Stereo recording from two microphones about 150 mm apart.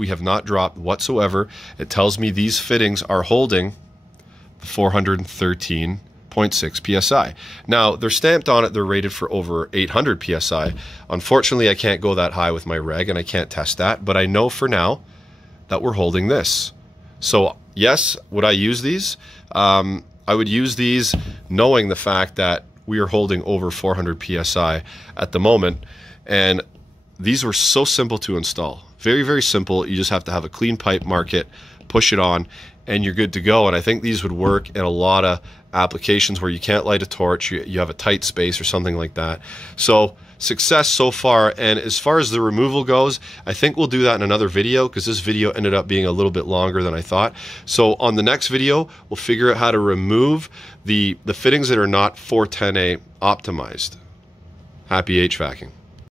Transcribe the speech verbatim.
We have not dropped whatsoever. It tells me these fittings are holding the four hundred thirteen point six P S I. Now, they're stamped on it, they're rated for over eight hundred P S I. Unfortunately, I can't go that high with my reg and I can't test that, but I know for now that we're holding this. So yes, would I use these? Um, I would use these knowing the fact that we are holding over four hundred P S I at the moment. And these were so simple to install. Very, very simple. You just have to have a clean pipe, mark it, push it on, and you're good to go. And I think these would work in a lot of applications where you can't light a torch, you, you have a tight space or something like that. So success so far. And as far as the removal goes, I think we'll do that in another video because this video ended up being a little bit longer than I thought. So on the next video, we'll figure out how to remove the, the fittings that are not four ten A optimized. Happy HVACing.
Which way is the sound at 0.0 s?
Centre (ahead or behind).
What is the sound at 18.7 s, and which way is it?
Speech, centre (ahead or behind).